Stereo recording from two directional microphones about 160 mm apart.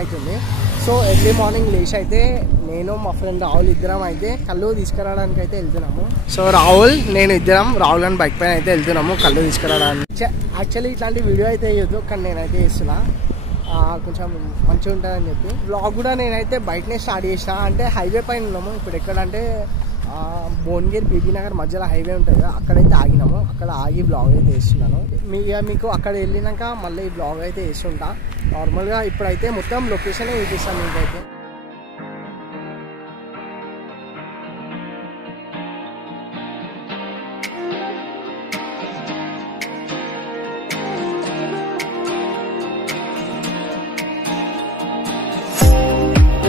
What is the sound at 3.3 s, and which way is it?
Speech, 40° right (ahead or behind).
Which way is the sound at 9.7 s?
10° left (ahead or behind).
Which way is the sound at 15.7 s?
25° right (ahead or behind).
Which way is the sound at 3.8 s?
20° right (ahead or behind).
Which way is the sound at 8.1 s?
20° left (ahead or behind).